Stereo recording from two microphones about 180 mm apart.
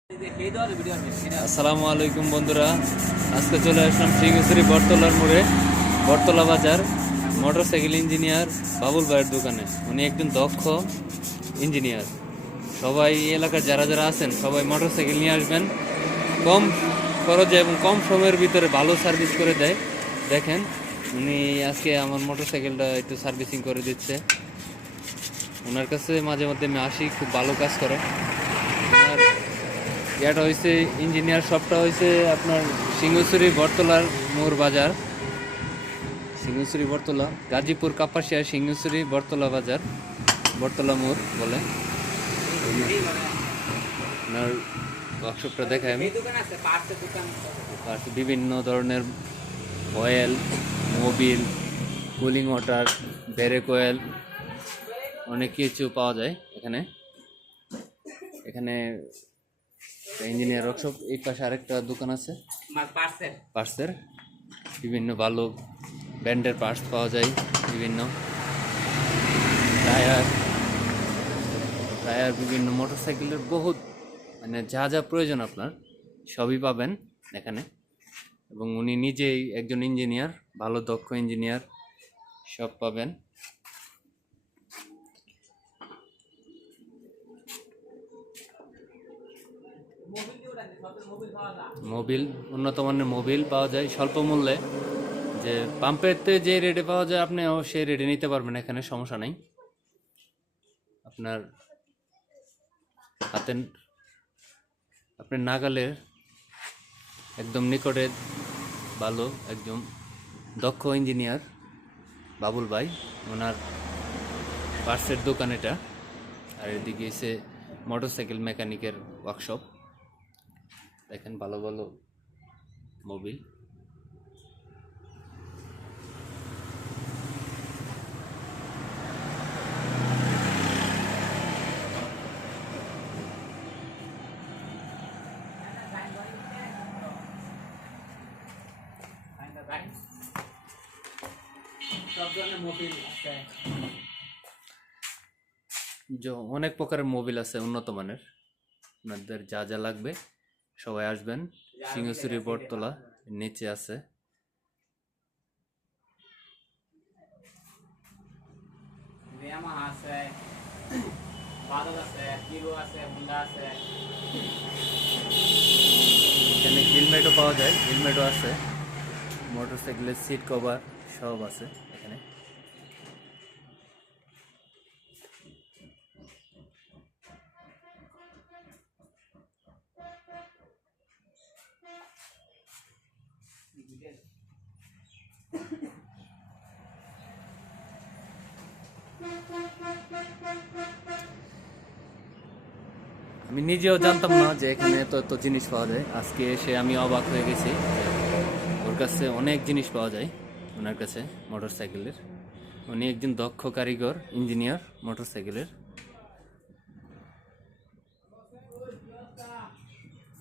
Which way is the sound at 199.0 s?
10° right (ahead or behind).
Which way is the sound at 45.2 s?
5° right (ahead or behind).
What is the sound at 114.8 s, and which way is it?
A man's voice, 5° right (ahead or behind).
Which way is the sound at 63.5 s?
10° right (ahead or behind).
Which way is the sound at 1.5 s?
Centre (ahead or behind).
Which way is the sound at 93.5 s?
10° right (ahead or behind).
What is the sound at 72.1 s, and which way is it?
Speech, 5° right (ahead or behind).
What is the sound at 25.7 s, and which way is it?
Speech, centre (ahead or behind).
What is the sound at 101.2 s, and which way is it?
A man's voice, 5° right (ahead or behind).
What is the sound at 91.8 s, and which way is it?
Speech, 5° right (ahead or behind).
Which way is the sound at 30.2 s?
Centre (ahead or behind).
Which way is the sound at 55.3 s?
10° right (ahead or behind).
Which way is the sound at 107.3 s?
5° right (ahead or behind).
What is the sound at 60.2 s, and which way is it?
Speech, 15° right (ahead or behind).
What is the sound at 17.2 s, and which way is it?
Speech, 5° right (ahead or behind).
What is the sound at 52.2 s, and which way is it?
Speech, 20° right (ahead or behind).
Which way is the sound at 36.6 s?
25° right (ahead or behind).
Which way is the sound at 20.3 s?
10° right (ahead or behind).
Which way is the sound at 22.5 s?
5° right (ahead or behind).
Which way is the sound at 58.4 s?
15° right (ahead or behind).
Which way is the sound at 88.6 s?
35° left (ahead or behind).